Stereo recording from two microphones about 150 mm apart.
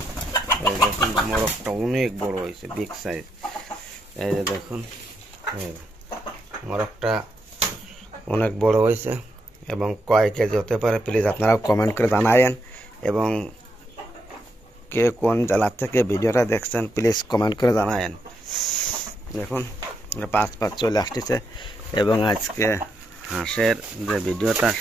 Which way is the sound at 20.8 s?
30° left (ahead or behind).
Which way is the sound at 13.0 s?
5° left (ahead or behind).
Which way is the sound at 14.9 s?
15° left (ahead or behind).